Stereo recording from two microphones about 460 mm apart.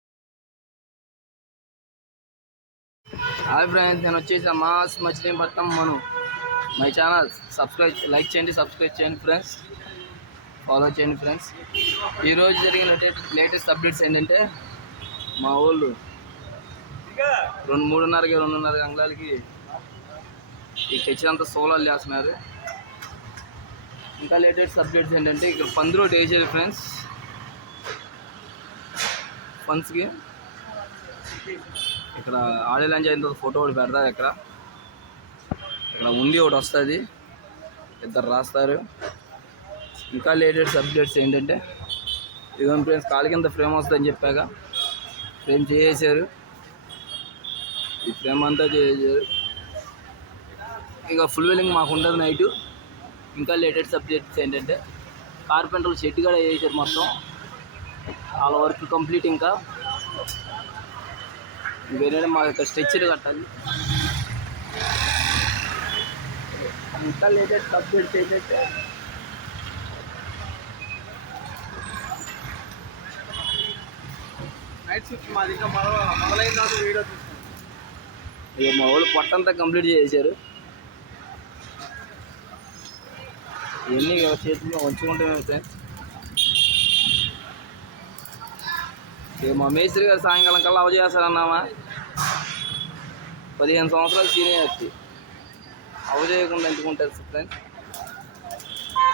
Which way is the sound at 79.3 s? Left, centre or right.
Left.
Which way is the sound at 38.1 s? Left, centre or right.
Left.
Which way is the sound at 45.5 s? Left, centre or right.
Left.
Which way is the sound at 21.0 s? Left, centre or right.
Left.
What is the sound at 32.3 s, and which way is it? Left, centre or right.
Speech, left.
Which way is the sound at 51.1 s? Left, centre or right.
Left.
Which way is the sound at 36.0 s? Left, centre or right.
Left.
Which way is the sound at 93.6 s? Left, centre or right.
Left.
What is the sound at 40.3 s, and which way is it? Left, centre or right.
Speech, left.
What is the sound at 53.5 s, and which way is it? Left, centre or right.
Speech, left.